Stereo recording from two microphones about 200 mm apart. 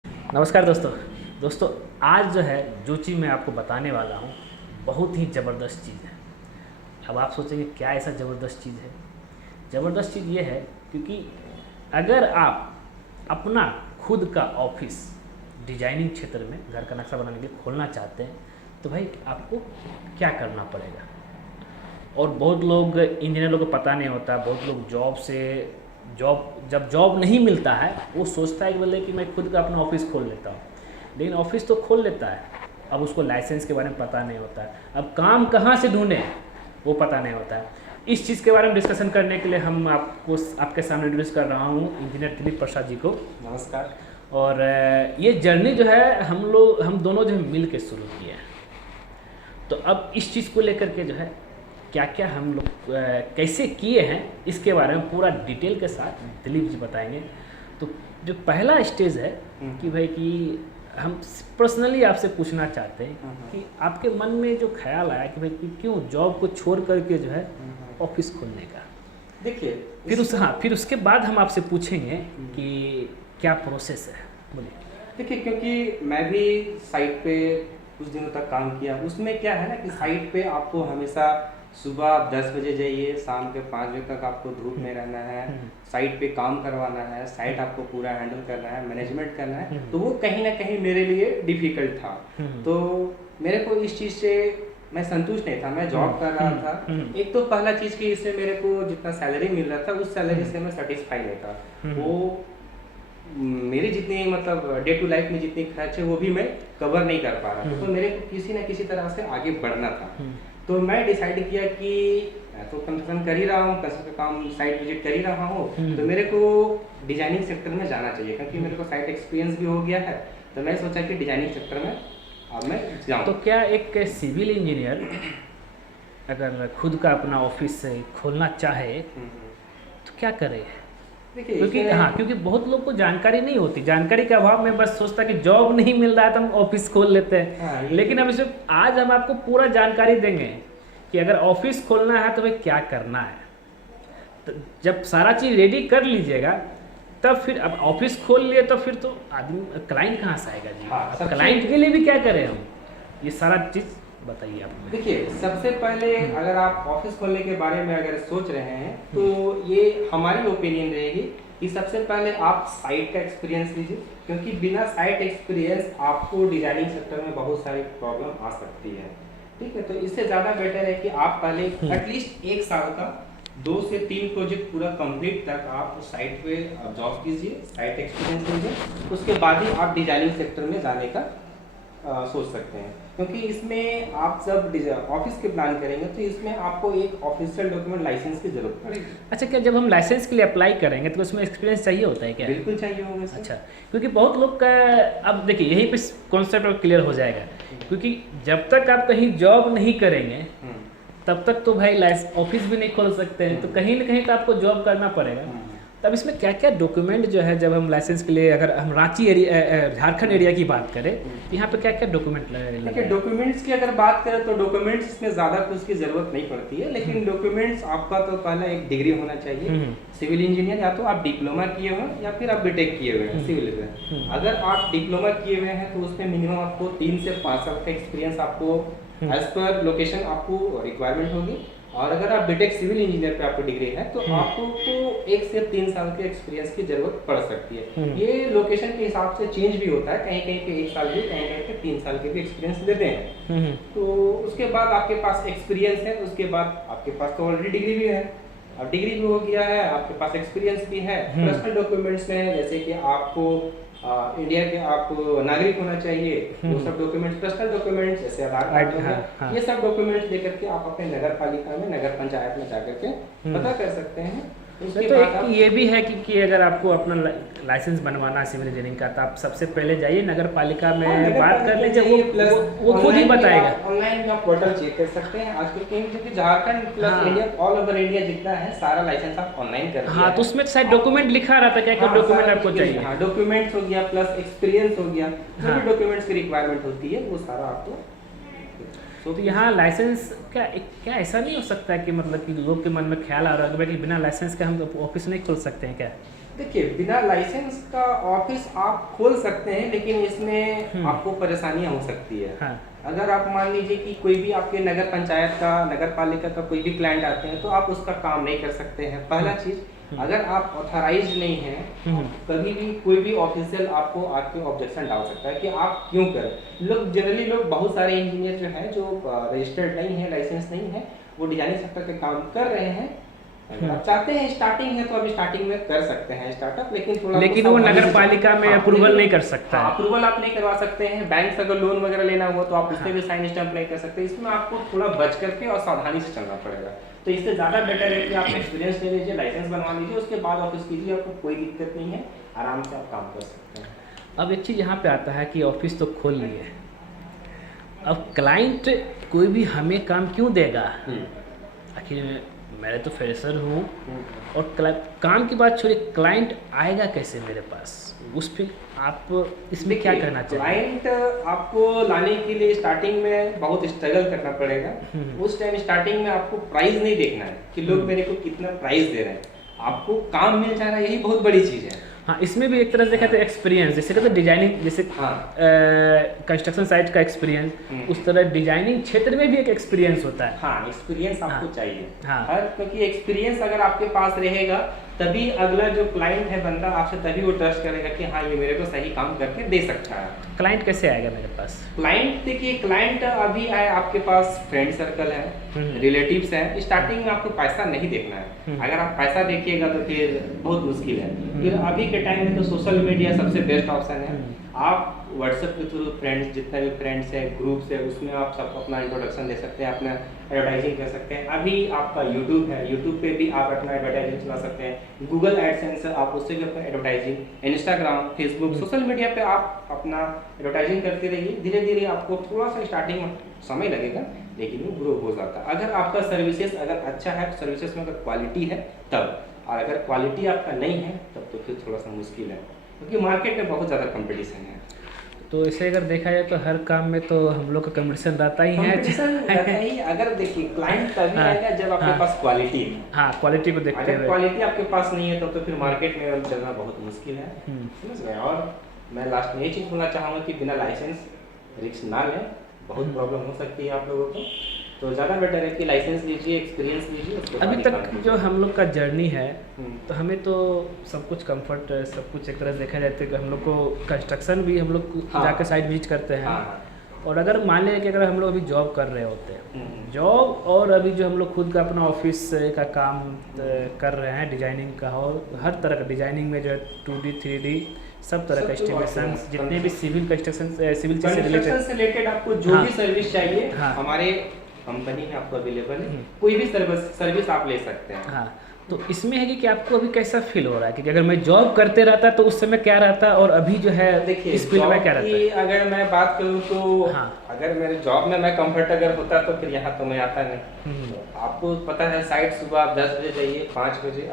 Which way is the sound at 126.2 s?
60° right (ahead or behind).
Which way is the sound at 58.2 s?
65° right (ahead or behind).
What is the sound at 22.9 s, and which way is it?
A man's voice, 85° right.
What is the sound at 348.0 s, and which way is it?
Speech, 65° right (ahead or behind).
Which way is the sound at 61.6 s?
65° right (ahead or behind).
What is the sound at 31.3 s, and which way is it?
Speech, 65° right (ahead or behind).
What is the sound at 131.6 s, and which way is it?
A man's voice, 60° right (ahead or behind).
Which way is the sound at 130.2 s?
55° right (ahead or behind).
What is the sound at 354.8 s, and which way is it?
Speech, 65° right (ahead or behind).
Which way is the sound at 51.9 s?
70° right (ahead or behind).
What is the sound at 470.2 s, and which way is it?
A man's voice, 65° right (ahead or behind).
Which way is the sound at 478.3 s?
60° right (ahead or behind).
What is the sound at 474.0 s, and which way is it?
A man's voice, 65° right (ahead or behind).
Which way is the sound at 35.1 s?
60° right (ahead or behind).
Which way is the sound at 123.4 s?
65° right (ahead or behind).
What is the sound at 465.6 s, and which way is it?
A man's voice, 60° right (ahead or behind).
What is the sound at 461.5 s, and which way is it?
A man's voice, 60° right (ahead or behind).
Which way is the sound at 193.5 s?
65° right (ahead or behind).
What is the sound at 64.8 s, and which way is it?
A man's voice, 65° right (ahead or behind).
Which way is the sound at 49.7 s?
70° right (ahead or behind).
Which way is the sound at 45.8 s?
65° right (ahead or behind).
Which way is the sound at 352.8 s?
70° right (ahead or behind).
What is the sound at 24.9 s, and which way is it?
Speech, 65° right (ahead or behind).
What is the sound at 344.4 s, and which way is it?
Speech, 65° right (ahead or behind).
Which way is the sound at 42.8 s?
70° right (ahead or behind).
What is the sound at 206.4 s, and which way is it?
Speech, 65° right (ahead or behind).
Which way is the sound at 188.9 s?
65° right (ahead or behind).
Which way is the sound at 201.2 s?
60° right (ahead or behind).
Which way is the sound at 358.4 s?
65° right (ahead or behind).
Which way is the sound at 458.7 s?
70° right (ahead or behind).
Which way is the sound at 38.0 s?
65° right (ahead or behind).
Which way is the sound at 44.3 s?
60° right (ahead or behind).